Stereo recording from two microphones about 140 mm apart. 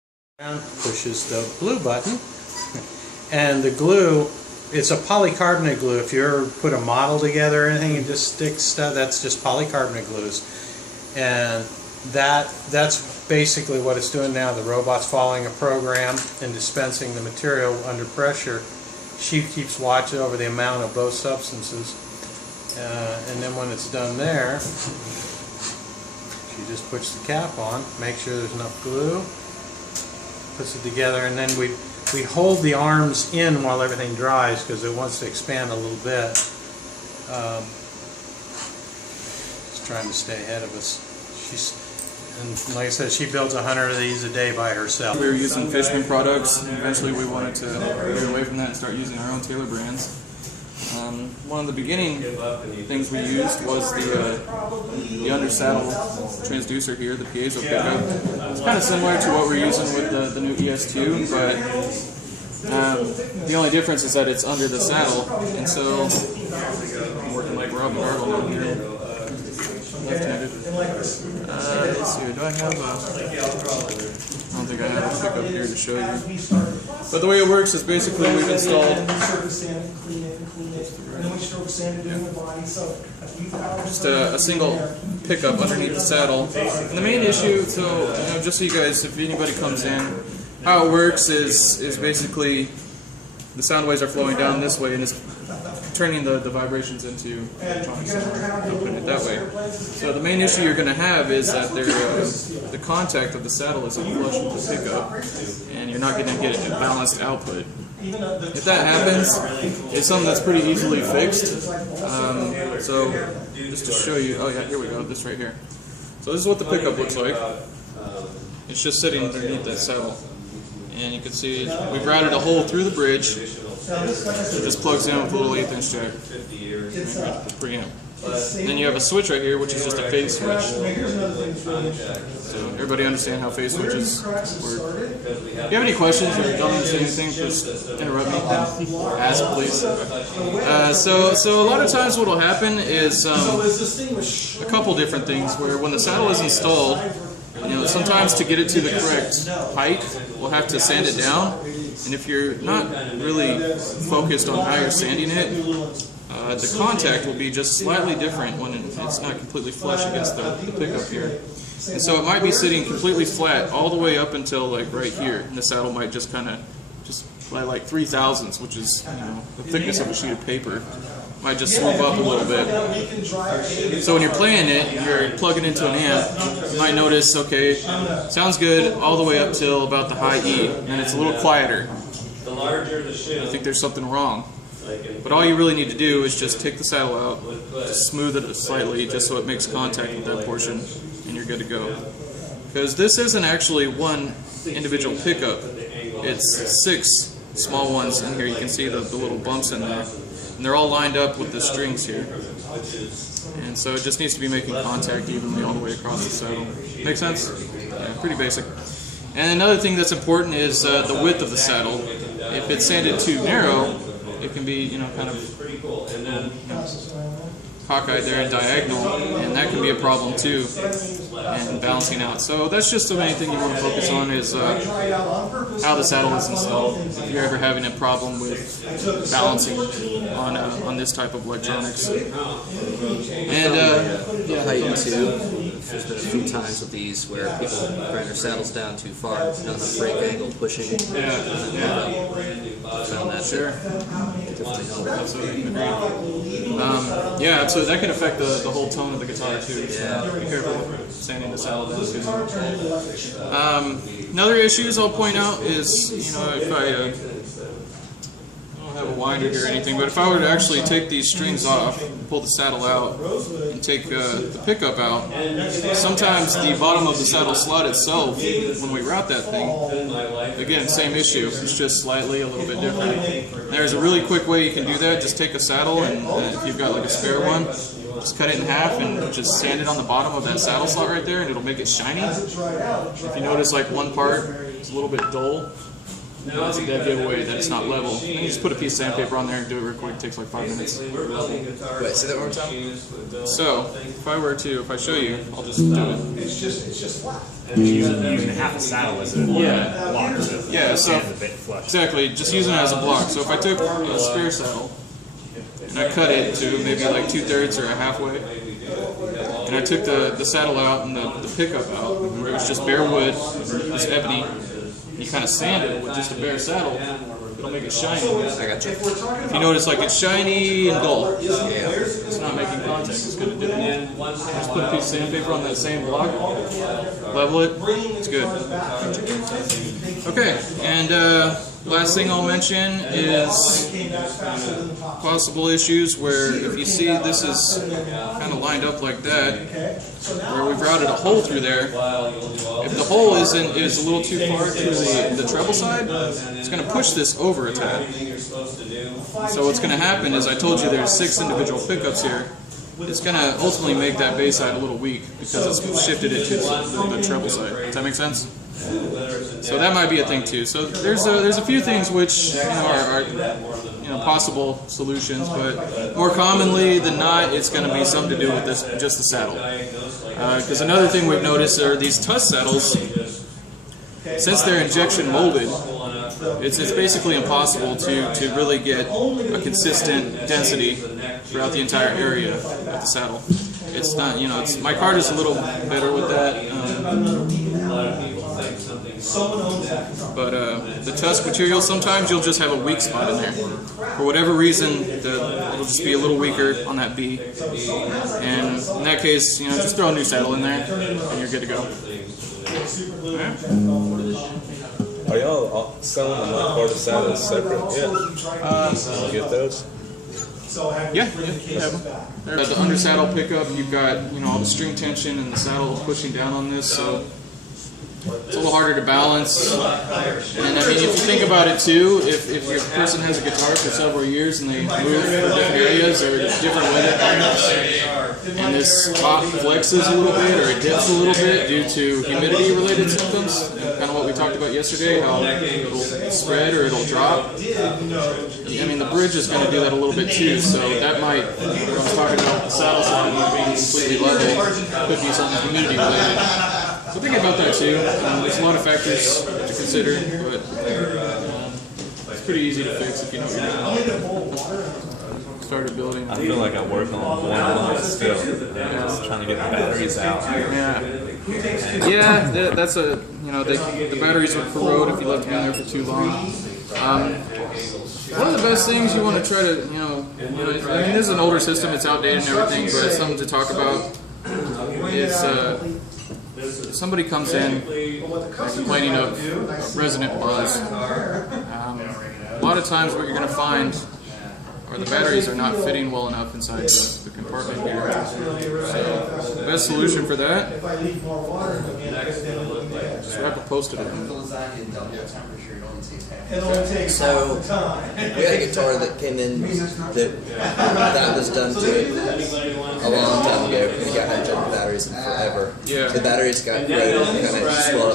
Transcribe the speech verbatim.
Pushes the blue button, and the glue, it's a polycarbonate glue. If you ever put a model together or anything and just stick stuff, that's just polycarbonate glues, and that that's basically what it's doing now. The robot's following a program and dispensing the material under pressure. She keeps watching over the amount of both substances, uh, and then when it's done there, she just puts the cap on, make sure there's enough glue, puts it together, and then we we hold the arms in while everything dries because it wants to expand a little bit. Um, just trying to stay ahead of us. She's and like I said, she builds a hundred of these a day by herself. We were using Fishman products, and eventually we wanted to get away from that and start using our own Taylor brands. Um, one of the beginning things we used was the, uh, the under saddle transducer here, the piezo pickup. It's kind of similar to what we're using with the, the new E S two, but um, the only difference is that it's under the saddle. And so I'm working like Rob Gargle down here, left-handed. Uh, let's see, do I have a... I don't think I have a pickup here to show you. But the way it works is basically we've installed... just a, a single pickup underneath the saddle. And the main issue, so you know, just so you guys, if anybody comes in, how it works is is basically the sound waves are flowing down this way and it's turning the, the vibrations into electronic sound, opening it that way. So the main issue you're going to have is that there, uh, the contact of the saddle is flush with the pickup, and you're not going to get a balanced output. If that happens, it's something that's pretty easily fixed. Um, so just to show you, oh yeah, here we go, this right here. So this is what the pickup looks like. It's just sitting underneath that saddle. And you can see we've routed a hole through the bridge. It just plugs in with a little eighth inch jack. Preamp. Then you have a switch right here, which is just a phase switch. So everybody understand how phase switches work. If you have any questions or don't understand anything, just interrupt me. Ask, please. Uh, so, so a lot of times what will happen is um, a couple different things. Where when the saddle is installed, you know, sometimes to get it to the correct height, we'll have to sand it down. And if you're not really focused on how you're sanding it, Uh, the contact will be just slightly different when it's not completely flush against the, the pickup here. And so it might be sitting completely flat all the way up until like right here. And the saddle might just kind of, just by like three thousandths, which is, you know, the thickness of a sheet of paper, might just swoop up a little bit. So when you're playing it, you're plugging into an amp, you might notice, okay, sounds good all the way up till about the high E, and it's a little quieter. I think there's something wrong. But all you really need to do is just take the saddle out, just smooth it slightly just so it makes contact with that portion, and you're good to go. Because this isn't actually one individual pickup, it's six small ones in here. You can see the, the little bumps in there, and they're all lined up with the strings here. And so it just needs to be making contact evenly all the way across the saddle. Make sense? Yeah, pretty basic. And another thing that's important is uh, the width of the saddle. If it's sanded too narrow, it can be, you know, kind of you know, cockeyed there and diagonal, and that can be a problem too, and balancing out. So that's just the main thing you want to focus on is uh, how the saddle is installed. If you're ever having a problem with balancing on uh, on this type of electronics, and uh, yeah, height too. There's been a few times with these where people bring their saddles down too far, not enough brake angle, pushing. Yeah, yeah. Found that sure. Absolutely. Um, yeah, so that can affect the, the whole tone of the guitar too. So yeah. Be careful sanding the saddle down too. Um, another issues I'll point out is, you know, if I uh, I don't have a winder here or anything, but if I were to actually take these strings off, pull the saddle out, and take uh, the pickup out, sometimes the bottom of the saddle slot itself, when we route that thing, again, same issue, it's just slightly a little bit different. There's a really quick way you can do that. Just take a saddle, and uh, if you've got like a spare one, just cut it in half and just sand it on the bottom of that saddle slot right there, and it'll make it shiny. If you notice like one part is a little bit dull, that's a dead giveaway that it's not level. And you just put a piece of sandpaper on there and do it real quick. It takes like five minutes. Wait, say that one more time. So, if I were to, if I show you, I'll just do it. It's just, it's just flat. Using, using half a saddle as a yeah. block. So yeah, so exactly, just using it as a block. So if I took a spare saddle and I cut it to maybe like two thirds or a halfway, and I took the the saddle out and the, the pickup out, where it was just bare wood, this ebony. You kind of sand it with just a bare saddle, it'll make it shiny. I got you. If you notice, like it's shiny and dull, yeah. It's not making contact. It's going to do it. Just put a piece of sandpaper on that same block, level it, it's good. Okay, and uh, last thing I'll mention is possible issues where if you see this is kind of lined up like that, where we've routed a hole through there, if the hole isn't is a little too far to the, the treble side, it's going to push this over a tad. So what's going to happen is, I told you there's six individual pickups here, it's going to ultimately make that bass side a little weak because it's shifted it to the, the treble side. Does that make sense? So that might be a thing too. So there's a, there's a few things which you know, are, are you know, possible solutions, but more commonly than not, it's going to be something to do with this, just the saddle. Because uh, another thing we've noticed are these Tuss saddles, since they're injection molded, it's, it's basically impossible to, to really get a consistent density throughout the entire area of the saddle. It's not, you know, it's, my cart is a little better with that. Um, But uh, the Tuss material, sometimes you'll just have a weak spot in there. For whatever reason, the, it'll just be a little weaker on that B. And in that case, you know, just throw a new saddle in there, and you're good to go. Right. Are y'all selling the Lombardi saddles separate? Yeah. Uh, get those? Yeah, yeah, yeah. At the under saddle pickup, you've got you know all the string tension and the saddle pushing down on this, so it's a little harder to balance. And I mean, if you think about it too, if, if your person has a guitar for several years and they move for different areas or different weather climates, and this top flexes a little bit or it dips a little bit due to humidity-related symptoms, kind of what we talked about yesterday, how it'll spread or it'll drop. I mean, the bridge is going to do that a little bit too, so that might, when I was talking about the saddle side not being completely level, could be something humidity-related. So think about that too. Um, there's a lot of factors to consider, but um, it's pretty easy to fix if you know what you're doing. Started building. I feel like I work on one line still. Yeah. Just trying to get the batteries out. Yeah, yeah, that, that's a you know they, the batteries would corrode if you left them in there for too long. Um, One of the best things you want to try to you know, you know I mean, this is an older system, it's outdated and everything, but it's something to talk about. It's uh. Somebody comes in complaining of, of resonant buzz. Um, a lot of times what you're going to find are the batteries are not fitting well enough inside the, the compartment here. So the best solution for that, just wrap a post-it in it. So we had a guitar that came in that that was done to it a long time ago, and it got had jump batteries in forever. Yeah. The batteries got corroded and kind of swelled up.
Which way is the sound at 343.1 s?
15° right (ahead or behind).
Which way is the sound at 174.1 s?
15° right (ahead or behind).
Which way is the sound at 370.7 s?
15° right (ahead or behind).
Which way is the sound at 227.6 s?
15° right (ahead or behind).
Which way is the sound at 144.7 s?
15° right (ahead or behind).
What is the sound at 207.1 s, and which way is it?
A man's voice, 20° right (ahead or behind).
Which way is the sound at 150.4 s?
15° right (ahead or behind).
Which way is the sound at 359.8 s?
15° right (ahead or behind).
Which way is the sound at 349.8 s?
15° right (ahead or behind).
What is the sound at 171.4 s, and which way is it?
Speech, 15° right (ahead or behind).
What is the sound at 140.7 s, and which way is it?
Speech, 15° right (ahead or behind).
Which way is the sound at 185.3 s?
15° right (ahead or behind).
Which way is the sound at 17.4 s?
Centre (ahead or behind).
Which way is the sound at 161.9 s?
20° right (ahead or behind).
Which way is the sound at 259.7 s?
20° right (ahead or behind).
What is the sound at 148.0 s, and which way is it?
Speech, 15° right (ahead or behind).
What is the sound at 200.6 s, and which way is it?
A man's voice, 15° right (ahead or behind).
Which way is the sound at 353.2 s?
15° right (ahead or behind).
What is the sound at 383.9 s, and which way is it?
A man's voice, 20° right (ahead or behind).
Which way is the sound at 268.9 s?
20° right (ahead or behind).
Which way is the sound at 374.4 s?
20° right (ahead or behind).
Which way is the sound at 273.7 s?
25° right (ahead or behind).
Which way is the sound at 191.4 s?
15° right (ahead or behind).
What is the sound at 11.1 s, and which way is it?
Speech, centre (ahead or behind).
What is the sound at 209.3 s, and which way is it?
A man's voice, 15° right (ahead or behind).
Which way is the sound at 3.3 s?
Centre (ahead or behind).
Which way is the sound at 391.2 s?
15° right (ahead or behind).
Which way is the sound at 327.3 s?
15° right (ahead or behind).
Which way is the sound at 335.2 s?
15° right (ahead or behind).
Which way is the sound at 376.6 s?
15° right (ahead or behind).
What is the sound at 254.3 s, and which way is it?
A man's voice, 15° right (ahead or behind).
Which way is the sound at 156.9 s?
20° right (ahead or behind).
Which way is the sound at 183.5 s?
15° right (ahead or behind).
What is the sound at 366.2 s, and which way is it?
A man's voice, 20° right (ahead or behind).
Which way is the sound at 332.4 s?
15° right (ahead or behind).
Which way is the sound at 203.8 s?
15° right (ahead or behind).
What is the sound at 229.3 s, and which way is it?
A man's voice, 20° right (ahead or behind).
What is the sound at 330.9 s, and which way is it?
Speech, 15° right (ahead or behind).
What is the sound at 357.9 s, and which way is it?
A man's voice, 15° right (ahead or behind).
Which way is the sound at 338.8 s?
15° right (ahead or behind).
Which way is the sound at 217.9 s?
15° right (ahead or behind).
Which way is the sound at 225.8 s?
15° right (ahead or behind).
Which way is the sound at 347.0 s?
15° right (ahead or behind).